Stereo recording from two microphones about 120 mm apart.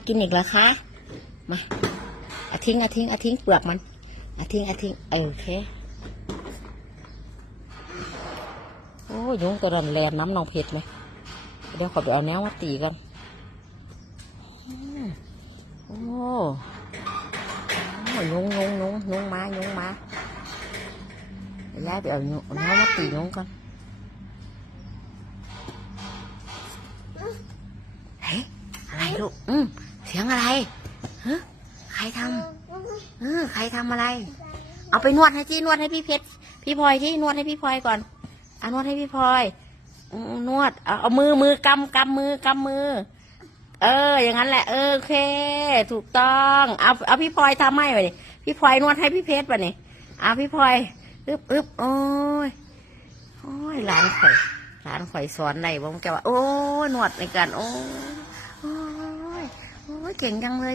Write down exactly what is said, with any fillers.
กินอีกแล้วคะมาอาทิ้งอาทิ้งอาทิ้งเปลือกมันอาทิ้งอาทิ้งโอเคโอ้ยุงกระดอนแลนน้ำนองเผ็ดไหมเดี๋ยวขอไปเอาแนวมาตีกันโอ้ยุงยุงยุงยุงมายุงมาย้ายไปเอาแนวมาตียุงกันเฮ้ยอะไรลูกอืมเสียงอะไรฮะใครทำเออใครทำอะไรเอาไปนวดให้ที่นวดให้พี่เพชรพี่พลอยที่นวดให้พี่พลอยก่อนเอานวดให้พี่พลอยนวดเอาเอามือมือกำกำมือกำมือเอออย่างนั้นแหละเออโอเคถูกต้องเอาเอาพี่พลอยทำให้ไปดิพี่พลอยนวดให้พี่เพชรไปนี่เอาพี่พลอยอึบอึบโอ้ยโอ้ยหลานข่อยหลานข่อยสอนไหนบ้างแกว่าโอ้ยนวดในการโอ้ยโอ้ยโอ้ยเก่งจังเลย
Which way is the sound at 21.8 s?
25° left (ahead or behind).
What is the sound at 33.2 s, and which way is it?
A woman's voice, 20° left (ahead or behind).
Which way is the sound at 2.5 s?
90° left.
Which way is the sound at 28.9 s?
Centre (ahead or behind).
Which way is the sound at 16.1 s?
45° left (ahead or behind).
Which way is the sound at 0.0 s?
60° left (ahead or behind).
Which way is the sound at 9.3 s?
55° left (ahead or behind).